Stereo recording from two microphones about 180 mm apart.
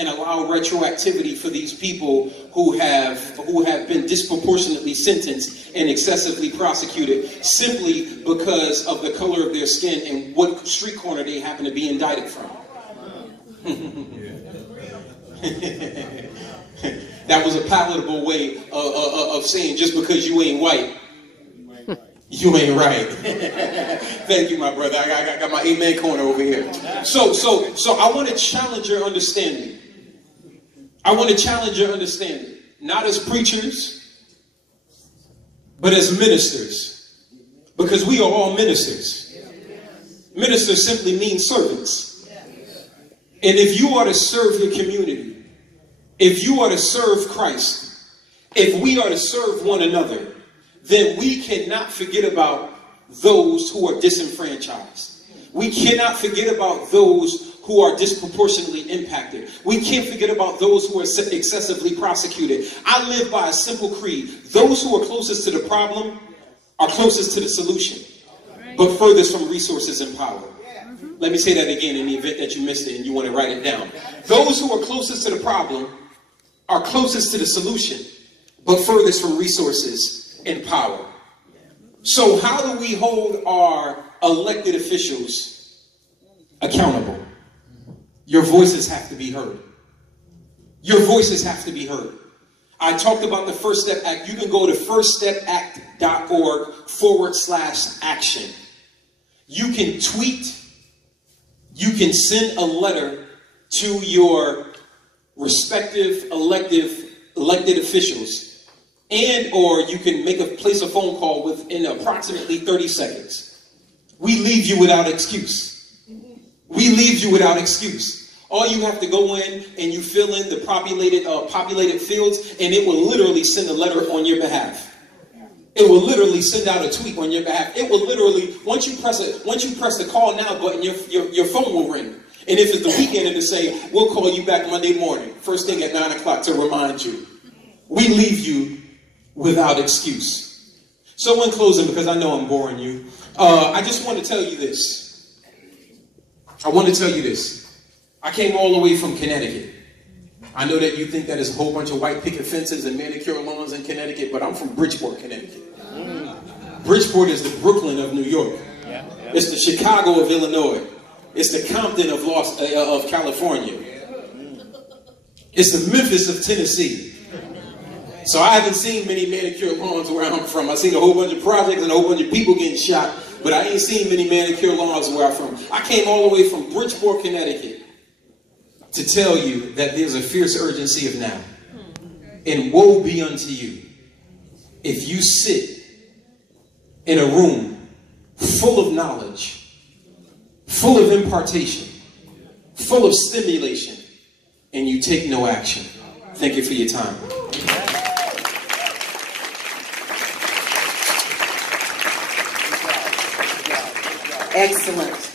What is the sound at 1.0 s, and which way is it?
Speech, centre (ahead or behind).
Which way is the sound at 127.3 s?
Centre (ahead or behind).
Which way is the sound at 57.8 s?
35° right (ahead or behind).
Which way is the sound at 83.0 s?
35° right (ahead or behind).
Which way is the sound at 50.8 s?
30° right (ahead or behind).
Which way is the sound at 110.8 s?
Centre (ahead or behind).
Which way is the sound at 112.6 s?
35° right (ahead or behind).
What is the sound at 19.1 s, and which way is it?
A man's voice, 40° right (ahead or behind).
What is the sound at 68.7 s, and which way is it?
A man's voice, 35° right (ahead or behind).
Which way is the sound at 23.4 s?
35° right (ahead or behind).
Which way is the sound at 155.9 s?
25° right (ahead or behind).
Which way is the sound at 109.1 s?
35° right (ahead or behind).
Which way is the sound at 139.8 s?
35° right (ahead or behind).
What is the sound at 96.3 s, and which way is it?
Speech, 35° right (ahead or behind).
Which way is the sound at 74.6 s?
Centre (ahead or behind).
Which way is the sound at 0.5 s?
35° right (ahead or behind).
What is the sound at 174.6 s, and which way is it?
A man's voice, 40° right (ahead or behind).